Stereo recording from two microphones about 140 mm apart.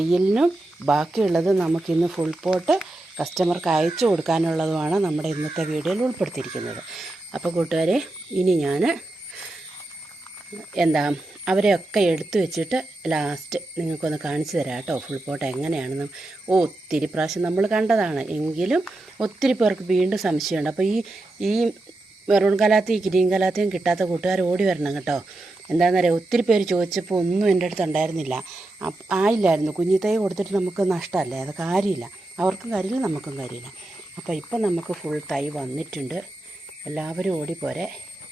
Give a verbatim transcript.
സെയിലിനും ബാക്കിയുള്ളത് നമുക്കിന്ന് full pot കസ്റ്റമർക്ക് അയച്ചു കൊടുക്കാനുള്ളതുമാണ് നമ്മുടെ ഇന്നത്തെ വീഡിയോയിൽ ഉൾപ്പെടുത്തിയിരിക്കുന്നത്. അപ്പോൾ കൂട്ടുകാരെ, ഇനി ഞാൻ എന്താ അവരെയൊക്കെ എടുത്തു വെച്ചിട്ട് ലാസ്റ്റ് നിങ്ങൾക്കൊന്ന് കാണിച്ചു തരാം കേട്ടോ, ഫുൾ പോട്ട് എങ്ങനെയാണെന്ന്. ഓ ഒത്തിരി പ്രാവശ്യം നമ്മൾ കണ്ടതാണ്, എങ്കിലും ഒത്തിരി പേർക്ക് വീണ്ടും സംശയമുണ്ട്. അപ്പോൾ ഈ ഈ മെറൂൺ കലാത്തി ഗ്രീൻ കലാത്തിയും കിട്ടാത്ത കൂട്ടുകാർ ഓടി വരണം കേട്ടോ. എന്താണെന്നറിയാം, ഒത്തിരി പേര് ചോദിച്ചപ്പോൾ ഒന്നും എൻ്റെ അടുത്ത് ഉണ്ടായിരുന്നില്ല, ആയില്ലായിരുന്നു. കുഞ്ഞിത്തൈ കൊടുത്തിട്ട് നമുക്ക് നഷ്ടമല്ലേ, അത് കാര്യമില്ല, അവർക്കും കാര്യമില്ല നമുക്കും കാര്യമില്ല. അപ്പോൾ ഇപ്പം നമുക്ക് ഫുൾ തൈ വന്നിട്ടുണ്ട്, എല്ലാവരും ഓടിപ്പോരെ.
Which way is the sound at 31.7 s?
5° right (ahead or behind).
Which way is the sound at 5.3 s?
20° right (ahead or behind).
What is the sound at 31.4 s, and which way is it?
Speech, 20° right (ahead or behind).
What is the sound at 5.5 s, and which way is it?
A woman's voice, centre (ahead or behind).